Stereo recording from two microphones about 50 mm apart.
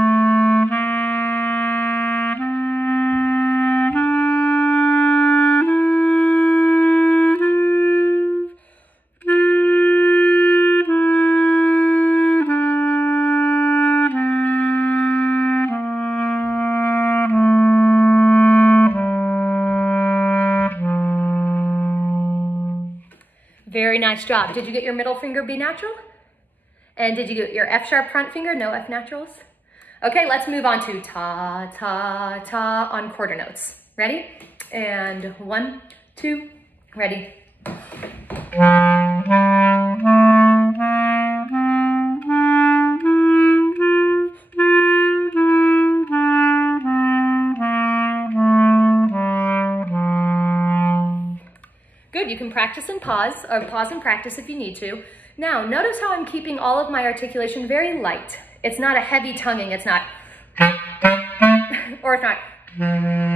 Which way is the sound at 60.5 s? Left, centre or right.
Left.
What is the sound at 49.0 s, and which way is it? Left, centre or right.
Music, left.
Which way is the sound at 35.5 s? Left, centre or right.
Left.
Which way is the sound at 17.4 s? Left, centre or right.
Left.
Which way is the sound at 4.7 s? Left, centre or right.
Left.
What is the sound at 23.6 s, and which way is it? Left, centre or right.
A woman's voice, left.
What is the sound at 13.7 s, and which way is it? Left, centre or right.
Clarinet, left.